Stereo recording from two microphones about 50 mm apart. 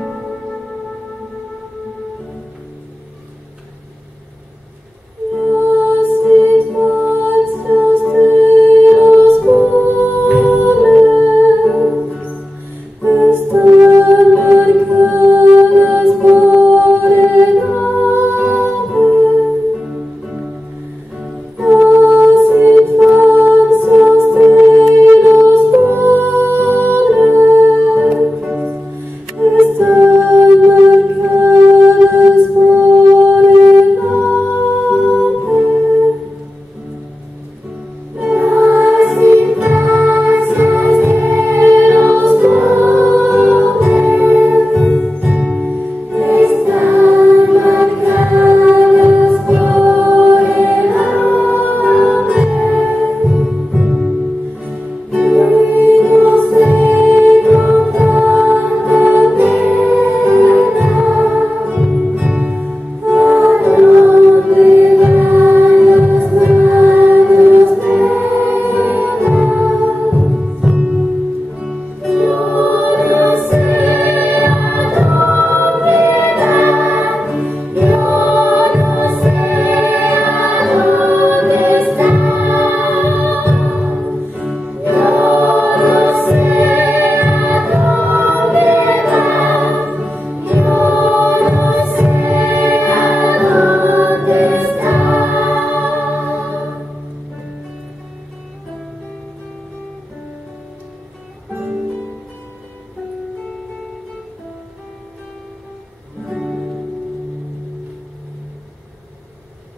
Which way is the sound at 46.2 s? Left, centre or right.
Right.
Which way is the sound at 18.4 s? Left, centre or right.
Right.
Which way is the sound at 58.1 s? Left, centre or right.
Right.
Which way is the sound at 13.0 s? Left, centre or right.
Right.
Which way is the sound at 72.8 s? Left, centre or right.
Right.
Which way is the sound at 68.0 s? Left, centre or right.
Right.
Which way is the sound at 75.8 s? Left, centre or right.
Right.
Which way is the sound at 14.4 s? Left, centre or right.
Right.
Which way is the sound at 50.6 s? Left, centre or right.
Right.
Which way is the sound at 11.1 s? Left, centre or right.
Right.